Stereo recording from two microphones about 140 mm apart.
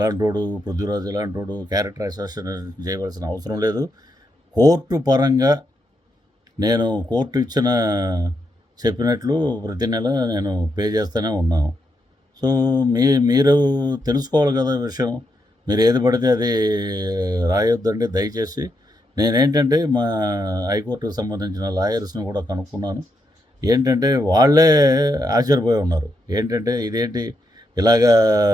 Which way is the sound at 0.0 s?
25° right (ahead or behind).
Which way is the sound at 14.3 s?
30° right (ahead or behind).